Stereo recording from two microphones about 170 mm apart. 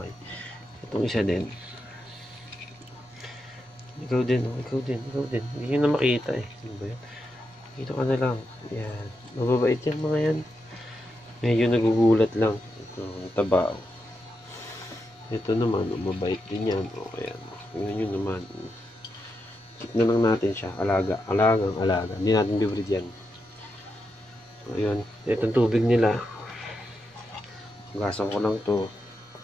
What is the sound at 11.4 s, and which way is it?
Speech, centre (ahead or behind).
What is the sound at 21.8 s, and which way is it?
Speech, 25° left (ahead or behind).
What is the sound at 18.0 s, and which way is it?
Speech, 10° left (ahead or behind).